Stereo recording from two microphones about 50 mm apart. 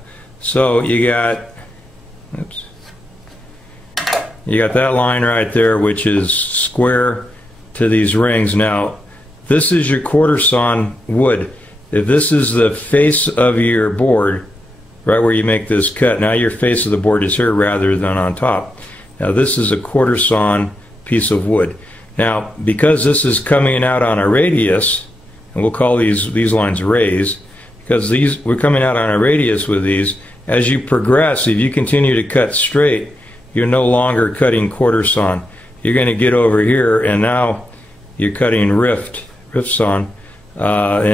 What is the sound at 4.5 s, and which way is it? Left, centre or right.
Speech, left.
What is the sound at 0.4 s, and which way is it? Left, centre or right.
Speech, left.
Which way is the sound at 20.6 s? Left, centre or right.
Left.